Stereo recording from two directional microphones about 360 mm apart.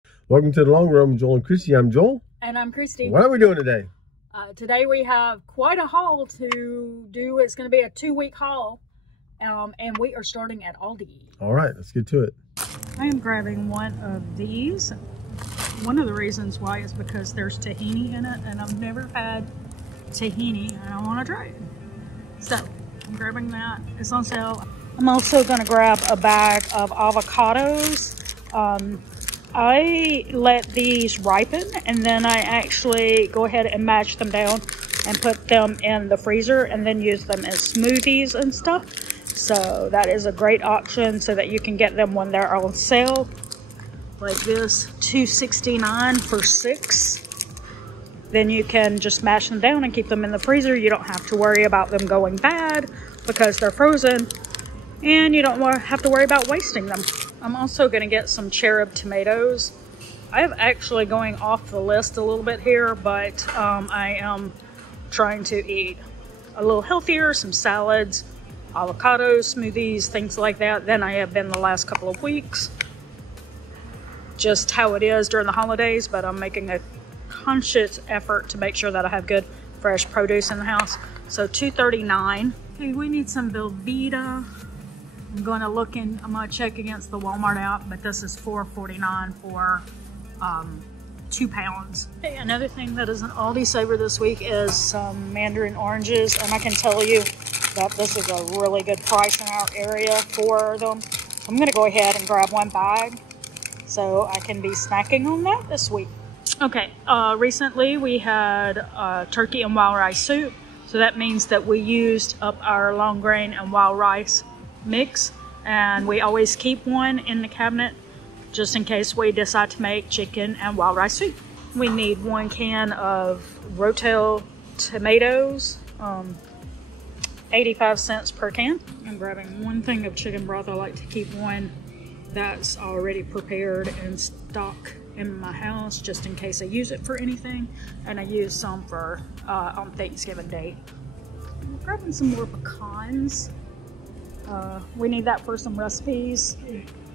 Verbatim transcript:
Welcome to the Long Run with Joel and Christy. I'm Joel. And I'm Christy. What are we doing today? Uh, today we have quite a haul to do. It's going to be a two-week haul. Um, and we are starting at Aldi. All right, let's get to it. I am grabbing one of these. One of the reasons why is because there's tahini in it, and I've never had tahini, and I want to try it. So, I'm grabbing that. It's on sale. I'm also going to grab a bag of avocados. Um, I let these ripen, and then I actually go ahead and mash them down and put them in the freezer, and then use them as smoothies and stuff. So that is a great option so that you can get them when they're on sale. Like this, two sixty-nine for six. Then you can just mash them down and keep them in the freezer. You don't have to worry about them going bad because they're frozen. And you don't have to worry about wasting them. I'm also going to get some cherub tomatoes. I am actually going off the list a little bit here, but um, I am trying to eat a little healthier, some salads, avocados, smoothies, things like that than I have been the last couple of weeks. Just how it is during the holidays, but I'm making a conscious effort to make sure that I have good fresh produce in the house. So two thirty-nine. Okay, we need some Velveeta. I'm going to look in, I'm going to check against the Walmart app, but this is four forty-nine for um, two pounds. Okay, another thing that is an Aldi saver this week is some mandarin oranges, and I can tell you that this is a really good price in our area for them. I'm going to go ahead and grab one bag so I can be snacking on that this week. Okay, uh, recently we had uh, turkey and wild rice soup, so that means that we used up our long grain and wild rice mix, and we always keep one in the cabinet just in case we decide to make chicken and wild rice soup. We need one can of Rotel tomatoes, um, eighty-five cents per can. I'm grabbing one thing of chicken broth. I like to keep one that's already prepared and stock in my house just in case I use it for anything, and I use some for uh, on Thanksgiving Day. I'm grabbing some more pecans. Uh, we need that for some recipes.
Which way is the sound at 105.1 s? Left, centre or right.
Centre.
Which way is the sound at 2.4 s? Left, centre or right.
Centre.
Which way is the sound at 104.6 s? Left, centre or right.
Right.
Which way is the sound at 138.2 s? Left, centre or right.
Centre.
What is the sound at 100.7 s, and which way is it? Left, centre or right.
A woman's voice, centre.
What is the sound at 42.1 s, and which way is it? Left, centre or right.
Speech, centre.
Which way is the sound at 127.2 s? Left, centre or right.
Centre.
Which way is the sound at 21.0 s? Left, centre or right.
Centre.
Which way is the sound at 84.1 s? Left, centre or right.
Centre.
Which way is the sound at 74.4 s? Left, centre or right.
Centre.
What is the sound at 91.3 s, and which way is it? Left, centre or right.
A woman's voice, centre.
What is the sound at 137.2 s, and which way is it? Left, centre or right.
Speech, right.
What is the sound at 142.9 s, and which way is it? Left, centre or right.
Speech, centre.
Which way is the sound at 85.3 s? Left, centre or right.
Centre.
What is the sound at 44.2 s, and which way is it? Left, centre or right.
Speech, centre.